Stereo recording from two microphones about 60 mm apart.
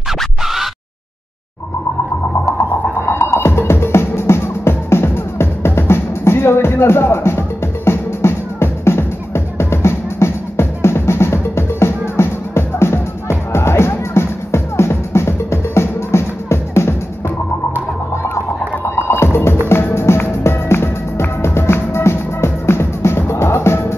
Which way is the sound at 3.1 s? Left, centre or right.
Left.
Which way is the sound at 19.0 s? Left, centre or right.
Left.